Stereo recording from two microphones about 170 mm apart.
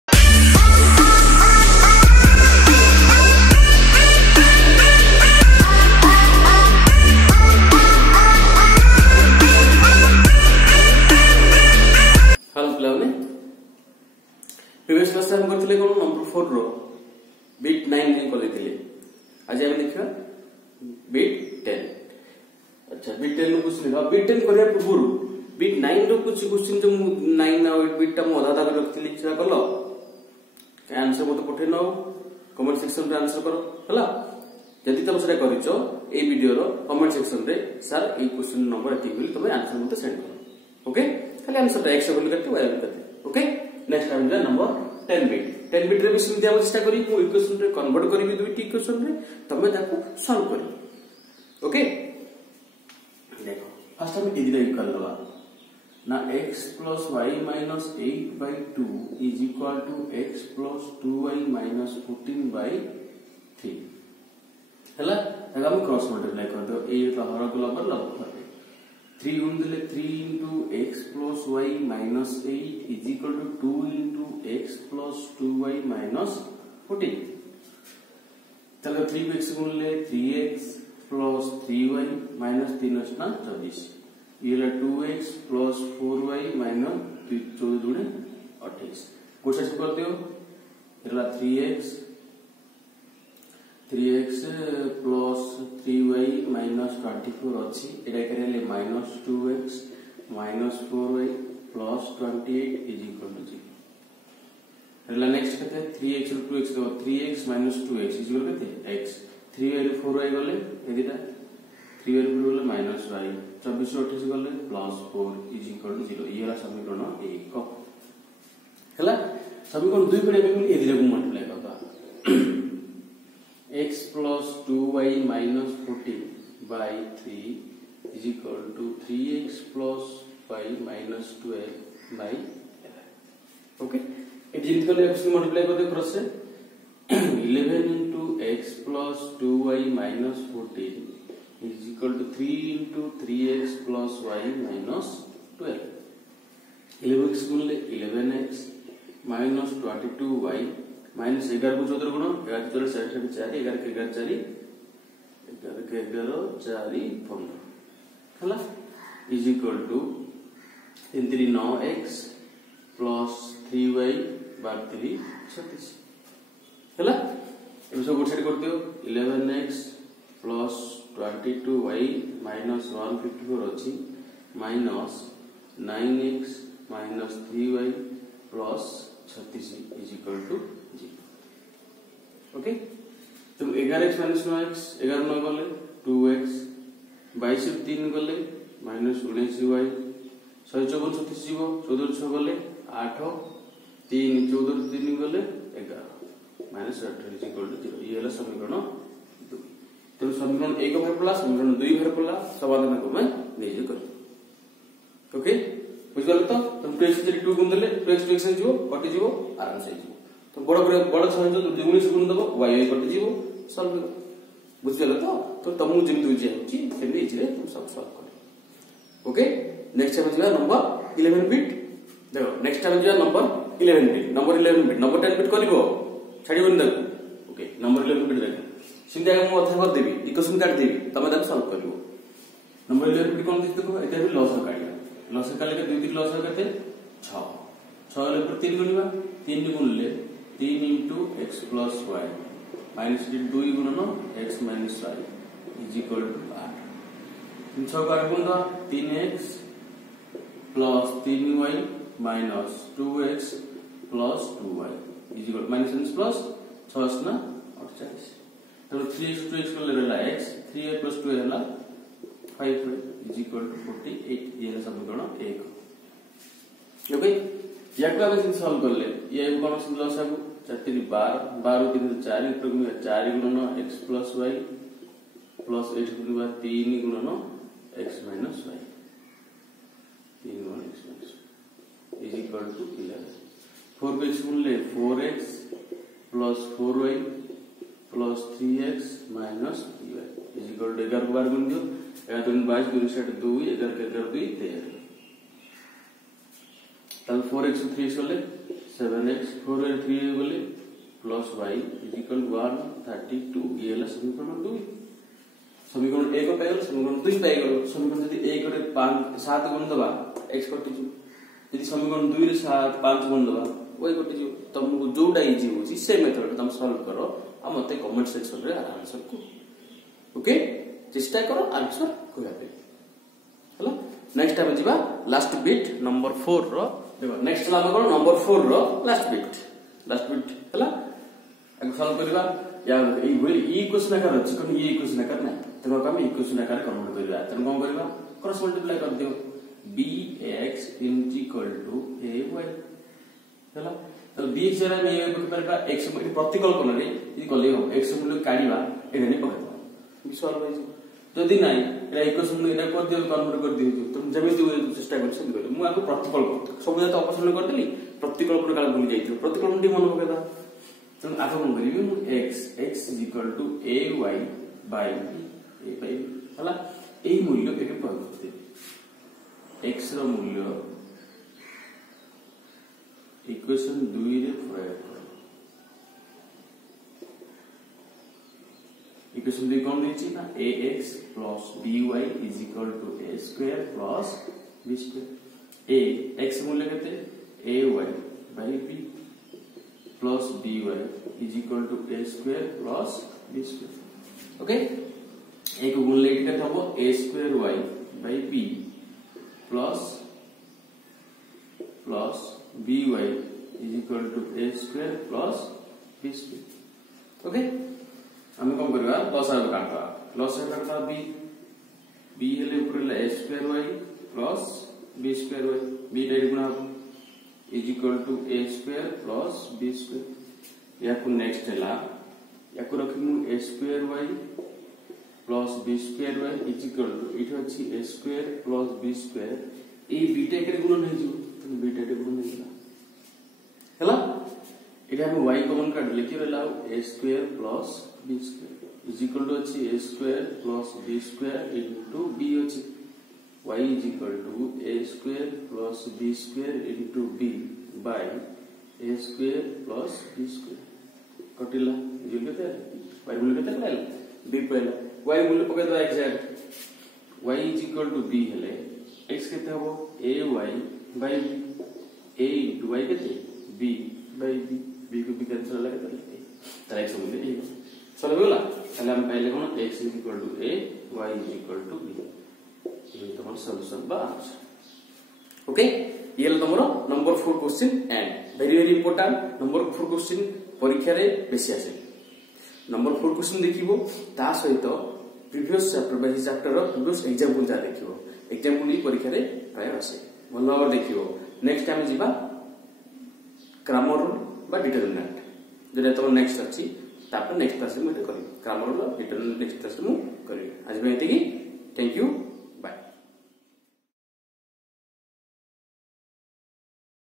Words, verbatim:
Previous class हम करथिले कोन number four रो bit nine ने करथिले आज हम देखिबा बिट टेन। अच्छा बिट टेन रो क्वेश्चन है बिट टेन करिया पूर्व बिट नाइन रो कुछ क्वेश्चन जो नाइन आ बिट ता मो आधा तक रखथिले सेटा करलो के आंसर मते पठे न कमेंट सेक्शन रे आंसर करो हला जदी तुम सेटा करिचो ए वीडियो रो कमेंट सेक्शन रे सर ए क्वेश्चन नंबर एति बोली तुम आंसर मते सेंड करो ओके खाली आंसर टा एक्स बोली करते वाई करते ओके। नेक्स्ट आम number ten bit ten bit रे भी सेमति हम चेष्टा करी को इक्वेशन रे कन्वर्ट करिवि दुईटी इक्वेशन रे तमे ताको सॉल्व करी ओके। देखो फर्स्ट हम इधर इक्वल लगा ना x plus y minus eight by two is equal to x plus two y minus fourteen by three हला एगा हम क्रॉस मल्टीप्लाई कर दो ए का हर को लबर लग कर three गुण देले three into x plus y minus eight is equal to two into x plus two y minus fourteen चलो three x गुण ले three x plus three y minus तीन ना चौबीस ये ला two x plus four y minus चौदह दुने अट्ठाईस कोशिश कर दियो ये ला three x three x plus three y minus twenty-four अच्छी एटा करे ले minus two x minus four y plus twenty-eight is equal to zero एला नेक्स्ट करते हैं three x और two x का three x minus two x is equal करते x three y और four y गले ए दिटा three y और four गले minus y चौबीस और अट्ठाईस गले plus four is equal to zero ये ला समीकरण एक हला समीकरण दुई पड़े में ए दिटा को मल्टीप्लाई करता x plus two y minus fourteen by three is equal to three x plus y minus twelve by eleven okay it is equal to x multiply कर दे क्रॉस से eleven into x plus two y minus fourteen is equal to three into three x plus y minus twelve eleven x गुण ले eleven x minus twenty-two y minus ग्यारह को चौदह गुणा ग्यारह चौदह साठ चार ग्यारह के ग्यारह चार ग्यारह के ग्यारह चार पंद्रह हला इज इक्वल टू तीन तीन नौ एक्स प्लस थ्री वाई बार तीन छत्तीस हला एम सब गुड साइड कर दियो eleven x plus twenty two Y minus one fifty four अच्छी minus nine x minus three Y plus छत्तीस इज इक्वल टू ओके तो ग्यारह एक्स माइनस नौ एक्स ग्यारह नौ गले टू एक्स बाईस तीन गले माइनस उन्नीस वाई शहे चौवन छत्तीस जीव चौदह छह गले आठ तीन चौदह तीन गले ग्यारह माइनस अठारह इज इक्वल टू जीरो ये समीकरण दो तेणु समीकरण एक बाहर पड़ा समीकरण दुई बाहर पड़ा समाधान को मैं निजे कर ओके बुझिगल तो तुम टू एक्स टू गुण देले टू एक्स टू एक्स जीवो कटि जीवो आराम से जीवो तो बड़ बड़ संख्या जो दुगुणी से गुण दबो y y कटि जीवो सॉल्व बुझिगल तो तो तुमु जेम दुई जे होची सेम इजीली तुम सब सॉल्व कर ओके। नेक्स्ट हम जिला नंबर इलेवन बिट देखो नेक्स्ट हम जिला number eleven bit number eleven bit number ten bit करिवो छाडिबन देखो ओके नंबर इलेवन बिट देखो सिंधा हम अथा कर देबी इक्वेशन काट देबी तमे दाम सॉल्व करिवो नंबर इलेवन बिट कोन देखो एटा भी लॉस काटिया लॉस काले के दुई तीन लॉस करते छह छह ले पर तीन गुणिबा तीन गुण ले तीन into x plus y minus two गुणन x minus y is equal to आठ तीन छह का गुण दा तीन x plus तीन y minus to x plus to Y is equal to minus and plus छह ना अड़तालीस तो थ्री एक्स टू एक्स को ले रहला x three a plus to रहला five is equal to forty-eight ये समीकरण एक ओके याको हम सॉल्व करले ये कोन लसागु चार तीन बारह बारह तीन चार गुणन चार गुणन x plus y plus x गुणन तीन गुणन x माइनस y तीन गुणन x minus is equal to eleven four को x गुणले four x plus four y plus three x minus three y is equal to ग्यारह बार गुण दियो ग्यारह दूनी बाईस दूनी साठ दो ग्यारह के ग्यारह दो तेरह तब फोर एक्स थ्री एक्स बोले सेवन एक्स फोर रे थ्री बोले plus y is equal to one thirty two ये हला समीकरण दो समीकरण एक पाइगल समीकरण दो पाइगल समीकरण यदि एक रे पाँच सात गुण दबा x कटि जो यदि समीकरण दो रे सात पाँच गुण दबा y कटि जो तुमको जोटा इजी होची से मेथड तुम सॉल्व करो आ मते कमेंट सेक्शन रे आंसर को ओके चेष्टा करो आंसर कोया पे हेलो नेक्स्ट हम जीवा लास्ट बिट नंबर फोर रो देखो नेक्स्ट लाम करो नंबर फोर रो लास्ट बिट लास्ट बिट हला आगे सॉल्व करबा या ई बोली ई क्वेश्चन आकार अछि कोन ई क्वेश्चन आकार नै तनो हम ई क्वेश्चन आकार कन्वर्ट करबा तनो कोन करबा क्रॉस मल्टीप्लाई कर दियो bx इक्वल टू ay हला तो bx रा मे ए करबा x प्रतिकल कोन रे ई कले हो x मूल्य काढीबा एने पकड़ ई सॉल्व हो जदि नाही एटा इक्वेशन एटा कर दियो कन्वर्ट कर दियो तुम जमिति चेष्टा कर सब कर मु आको प्रतिकल सब जत ऑप्शन कर देली प्रतिकल पर काल भूल जाइतो प्रतिकल टी मन पकेदा तुम आको कोन करिवि मु x x equal to ay bye a bye हला ए मूल्य एके पकड़ते x रो मूल्य इक्वेशन दो रे प्रयोग करो इक्वेशन दो कोन देछि ना ax plus by is equal to a square plus b square a x मूल्य केते ay by b plus by is equal to a square plus b square okay एक गुण लेके केते हबो a square y by b plus plus by is equal to a square plus b square okay हम कोन करबा दस आरो काटबा plus काटबा b b हेले ऊपर a square y plus b square y b direct गुणा is equal to a square plus b square या को next हला या को रखिमु a square y plus b square y is equal to इठ अछि a square plus b square A b टे के गुणन हे जो त b टे के गुणन हेला हला इटा हम y कॉमन काट ले कि रहला a square plus b square is equal to अछि a square plus b square into b अछि y is equal to a square plus b square into b by a square plus b square कटिला जो केते y मूल्य केते लाइल b पहला y मूल्य पके दो exact y is equal to b हेले x केते हबो ay by b a into y केते b by b b को b कैंसिल लगे त x मूल्य ए सॉल्व होला ताले हम पहले कोन x is equal to a y is equal to b ये तमर सॉल्यूशन बा आंसर ओके ये ल तमरो number four question and very very important number four question परीक्षा रे बेसी आसे नंबर फोर क्वेश्चन देखिबो ता सहित previous chapter by chapter row previous example जा देखिबो एग्जांपल ही परीक्षा रे प्राय आसे भलो और देखिबो नेक्स्ट टाइम जीबा ग्रामर बा डिटरमिनेंट जेने तम नेक्स्ट अछि तापर नेक्स्ट क्लास में करी ग्रामर रो डिटरमिनेंट नेक्स्ट क्लास में करी आज में एतिकी थैंक यू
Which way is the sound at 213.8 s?
20° left (ahead or behind).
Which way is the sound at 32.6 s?
15° left (ahead or behind).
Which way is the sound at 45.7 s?
15° left (ahead or behind).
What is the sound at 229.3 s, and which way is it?
A man's voice, 15° left (ahead or behind).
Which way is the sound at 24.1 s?
20° left (ahead or behind).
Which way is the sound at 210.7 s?
20° left (ahead or behind).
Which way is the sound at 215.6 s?
20° left (ahead or behind).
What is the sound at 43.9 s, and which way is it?
A man's voice, 10° left (ahead or behind).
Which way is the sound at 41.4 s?
10° left (ahead or behind).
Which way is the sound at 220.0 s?
20° left (ahead or behind).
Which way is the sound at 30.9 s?
15° left (ahead or behind).